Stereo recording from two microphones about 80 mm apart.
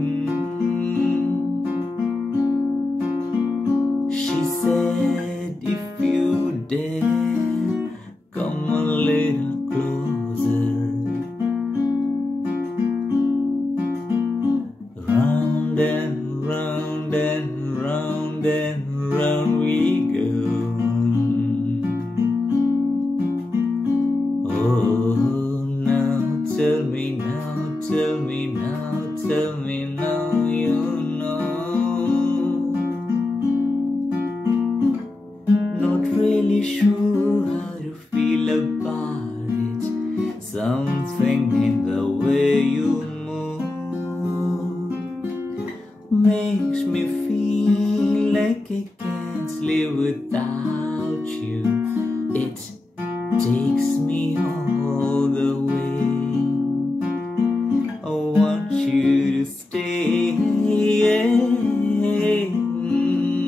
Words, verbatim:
She said, if you dare, come a little closer. Round and round and round and round we go. Oh, now tell me now, tell me now, tell me now you know. Not really sure how to feel about it. Something in the way you move makes me feel like I can't live without you. It takes me all the way. I want you to stay.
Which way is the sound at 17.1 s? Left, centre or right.
Left.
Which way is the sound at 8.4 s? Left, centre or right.
Centre.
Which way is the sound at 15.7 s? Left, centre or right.
Centre.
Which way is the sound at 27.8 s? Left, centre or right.
Centre.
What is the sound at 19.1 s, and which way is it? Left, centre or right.
Music, centre.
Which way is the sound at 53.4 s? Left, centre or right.
Centre.